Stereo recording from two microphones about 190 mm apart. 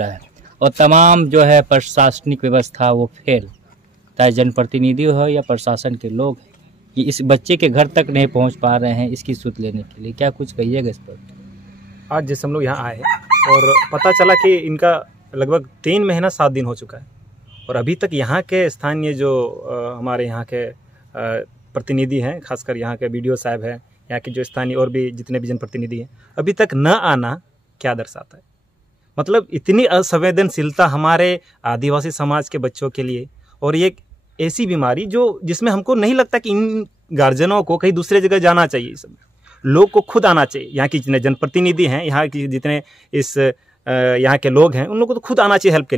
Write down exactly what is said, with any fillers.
है और तमाम जो है प्रशासनिक व्यवस्था वो फेल, चाहे जनप्रतिनिधि हो या प्रशासन के लोग, ये इस बच्चे के घर तक नहीं पहुंच पा रहे हैं इसकी सूत लेने के लिए। क्या कुछ कहिएगा इस पर? आज जैसे हम लोग यहाँ आए और पता चला कि इनका लगभग तीन महीना सात दिन हो चुका है और अभी तक यहाँ के स्थानीय जो आ, हमारे यहाँ के प्रतिनिधि हैं, खासकर यहाँ के बीडीओ साहब हैं, यहाँ के जो स्थानीय और भी जितने भी जनप्रतिनिधि हैं, अभी तक न आना क्या दर्शाता है? मतलब इतनी असंवेदनशीलता हमारे आदिवासी समाज के बच्चों के लिए, और ये ऐसी बीमारी जो जिसमें हमको नहीं लगता कि इन गार्जियनों को कहीं दूसरे जगह जाना चाहिए, सब लोग को खुद आना चाहिए। यहाँ की जितने जनप्रतिनिधि हैं, यहाँ की जितने इस यहाँ के लोग हैं, उन लोगों को तो खुद आना चाहिए हेल्प के लिए।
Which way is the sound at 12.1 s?
5° right (ahead or behind).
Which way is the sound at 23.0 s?
5° right (ahead or behind).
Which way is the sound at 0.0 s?
40° right (ahead or behind).